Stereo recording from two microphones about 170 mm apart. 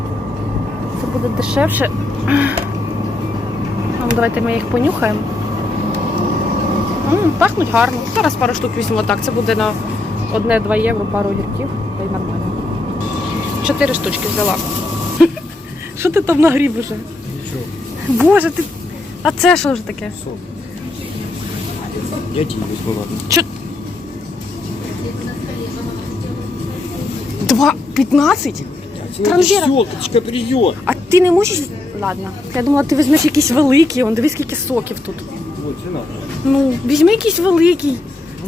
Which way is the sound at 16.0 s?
15° right (ahead or behind).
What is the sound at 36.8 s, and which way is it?
Speech, centre (ahead or behind).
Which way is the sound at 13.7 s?
5° right (ahead or behind).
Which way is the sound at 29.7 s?
35° left (ahead or behind).